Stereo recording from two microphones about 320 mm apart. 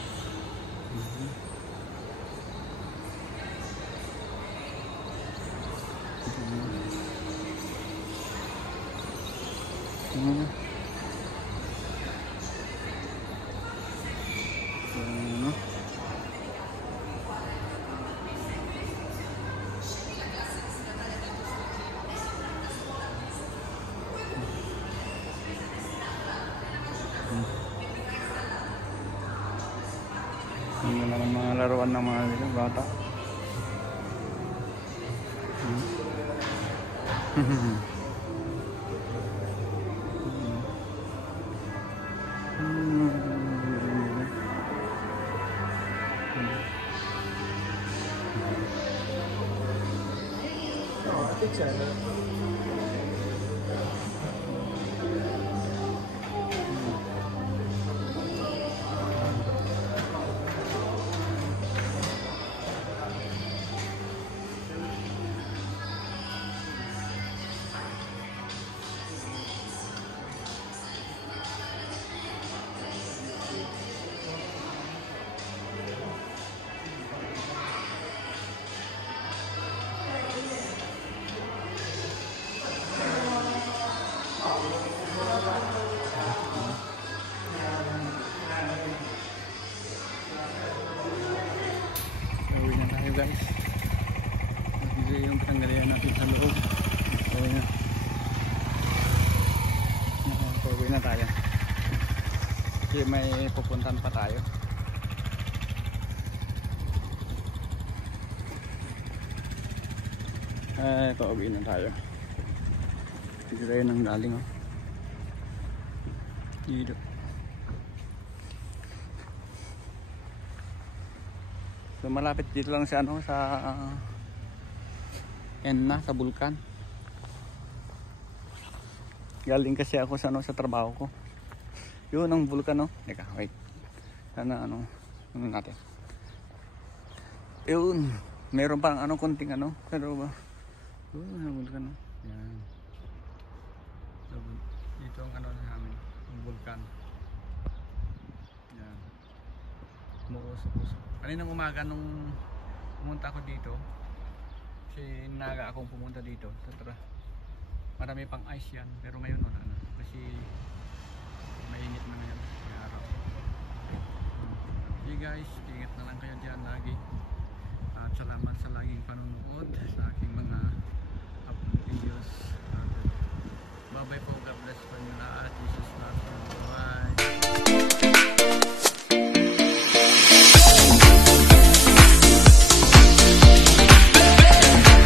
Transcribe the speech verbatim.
Hmm. Ano? Ano naman mga laruan ng mga nila, bata. Hmm. Picture. Guys, hindi yung panggalian natin sa loob. Pauwi na. Pauwi na tayo. Kasi may pupuntan pa tayo. Eh, pauwi na tayo. Dito tayo nang galing, oh. Dito. So malapit dito lang sa ano, sa uh, Enna, sa Bulkan. Galing kasi ako sa ano, sa trabaho ko. Yun ang Bulkan, no. Teka, wait. Sana ano, ano natin. Yun, meron pang ano, konting ano, pero ba? Yun ang Bulkan, no. Yan. So, dito ang ano namin, ang Bulkan. Yan. Muusok-usok. Kaninang umaga nung pumunta ako dito, kasi naga akong pumunta dito, tatra, marami pang ice yan, pero ngayon wala na, kasi mainit na ngayon, may araw. Okay guys, ingat na lang kayo dyan lagi, at salamat sa laging panonood sa aking mga upload videos. Bye bye po, God bless po nyo lahat, Jesus loves you, bye.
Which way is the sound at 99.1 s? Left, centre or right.
Centre.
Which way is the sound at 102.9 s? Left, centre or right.
Centre.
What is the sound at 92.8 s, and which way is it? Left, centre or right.
Vehicle, left.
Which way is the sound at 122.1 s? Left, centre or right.
Centre.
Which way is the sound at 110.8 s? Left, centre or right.
Left.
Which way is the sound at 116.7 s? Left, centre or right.
Centre.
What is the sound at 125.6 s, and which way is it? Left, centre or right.
A man's voice, left.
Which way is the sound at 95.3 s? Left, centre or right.
Left.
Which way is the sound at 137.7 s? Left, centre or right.
Centre.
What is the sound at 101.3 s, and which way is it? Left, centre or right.
Vehicle, centre.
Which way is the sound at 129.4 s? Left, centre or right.
Centre.